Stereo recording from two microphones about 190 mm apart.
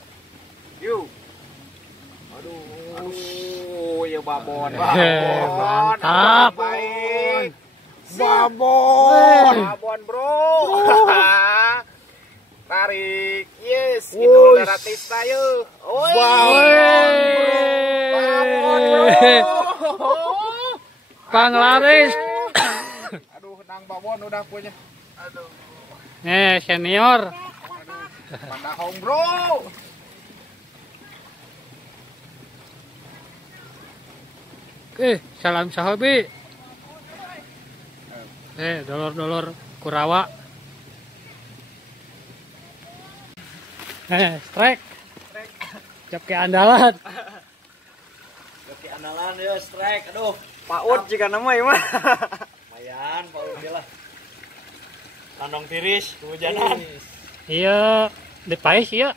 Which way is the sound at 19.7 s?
5° right (ahead or behind).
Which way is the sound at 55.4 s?
40° right (ahead or behind).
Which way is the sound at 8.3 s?
30° left (ahead or behind).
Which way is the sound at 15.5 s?
15° left (ahead or behind).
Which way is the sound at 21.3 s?
5° right (ahead or behind).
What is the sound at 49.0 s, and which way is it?
Speech, 50° right (ahead or behind).